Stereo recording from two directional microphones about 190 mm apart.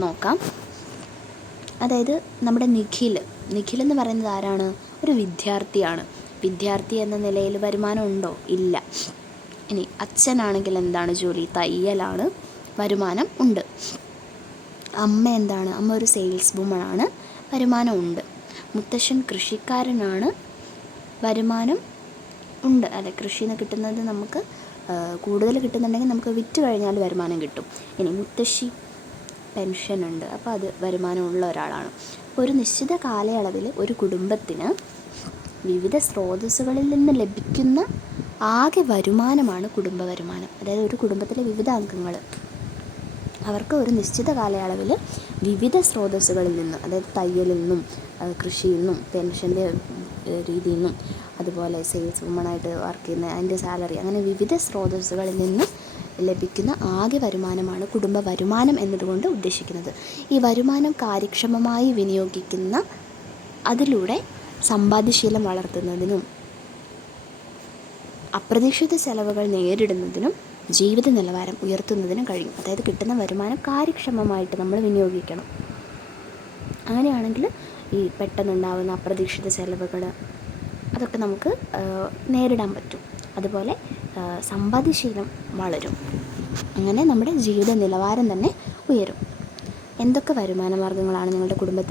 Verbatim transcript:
നോക്കാം. അതായത് നമ്മുടെ നിഖിൽ നിഖിൽ എന്ന് പറയുന്നത് ആരാണ്? ഒരു വിദ്യാർത്ഥിയാണ്. വിദ്യാർത്ഥി എന്ന നിലയിൽ വരുമാനം ഉണ്ടോ? ഇല്ല. ഇനി അച്ഛനാണെങ്കിൽ എന്താണ് ജോലി? തയ്യലാണ്. വരുമാനം ഉണ്ട്. അമ്മ എന്താണ്? അമ്മ ഒരു സെയിൽസ് വുമണാണ്. വരുമാനം ഉണ്ട്. മുത്തശ്ശൻ കൃഷിക്കാരനാണ്. വരുമാനം ഉണ്ട്. അല്ലെ, കൃഷിയിൽ നിന്ന് കിട്ടുന്നത് നമുക്ക് കൂടുതൽ കിട്ടുന്നുണ്ടെങ്കിൽ നമുക്ക് വിറ്റ് കഴിഞ്ഞാൽ വരുമാനം കിട്ടും. ഇനി മുത്തശ്ശി പെൻഷൻ ഉണ്ട്. അപ്പോൾ അത് വരുമാനമുള്ള ഒരാളാണ്. ഒരു നിശ്ചിത കാലയളവിൽ ഒരു കുടുംബത്തിന് വിവിധ സ്രോതസ്സുകളിൽ നിന്ന് ലഭിക്കുന്ന ആകെ വരുമാനമാണ് കുടുംബ വരുമാനം. അതായത് ഒരു കുടുംബത്തിലെ വിവിധ അംഗങ്ങൾ അവർക്ക് ഒരു നിശ്ചിത കാലയളവിൽ വിവിധ സ്രോതസ്സുകളിൽ നിന്ന്, അതായത് തയ്യലിൽ നിന്നും കൃഷിയിൽ നിന്നും പെൻഷൻ്റെ രീതിയിൽ നിന്നും അതുപോലെ സെയിൽസ് വുമണായിട്ട് വർക്ക് ചെയ്യുന്ന അതിൻ്റെ സാലറി, അങ്ങനെ വിവിധ സ്രോതസ്സുകളിൽ നിന്ന് ലഭിക്കുന്ന ആകെ വരുമാനമാണ് കുടുംബ വരുമാനം എന്നതുകൊണ്ട് ഉദ്ദേശിക്കുന്നത്. ഈ വരുമാനം കാര്യക്ഷമമായി വിനിയോഗിക്കുന്ന അതിലൂടെ സമ്പാദ്യശീലം വളർത്തുന്നതിനും അപ്രതീക്ഷിത ചെലവുകൾ നേരിടുന്നതിനും ജീവിത നിലവാരം ഉയർത്തുന്നതിനും കഴിയും. അതായത് കിട്ടുന്ന വരുമാനം കാര്യക്ഷമമായിട്ട് നമ്മൾ വിനിയോഗിക്കണം. അങ്ങനെയാണെങ്കിൽ ഈ പെട്ടെന്നുണ്ടാകുന്ന അപ്രതീക്ഷിത ചെലവുകൾ അതൊക്കെ നമുക്ക് നേരിടാൻ പറ്റും. അതുപോലെ സമ്പാദ്യശീലം വളരും. അങ്ങനെ നമ്മുടെ ജീവിത നിലവാരം തന്നെ ഉയരും. എന്തൊക്കെ വരുമാന മാർഗ്ഗങ്ങളാണ് നിങ്ങളുടെ കുടുംബത്തിൽ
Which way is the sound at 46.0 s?
25° left (ahead or behind).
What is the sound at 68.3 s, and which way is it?
Speech, 15° left (ahead or behind).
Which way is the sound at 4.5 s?
15° left (ahead or behind).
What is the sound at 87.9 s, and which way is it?
A woman's voice, 20° left (ahead or behind).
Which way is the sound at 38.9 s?
35° left (ahead or behind).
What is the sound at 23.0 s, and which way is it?
A woman's voice, 10° left (ahead or behind).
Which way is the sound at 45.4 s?
30° left (ahead or behind).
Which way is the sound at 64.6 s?
20° left (ahead or behind).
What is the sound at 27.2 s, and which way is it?
A woman's voice, centre (ahead or behind).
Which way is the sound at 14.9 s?
15° left (ahead or behind).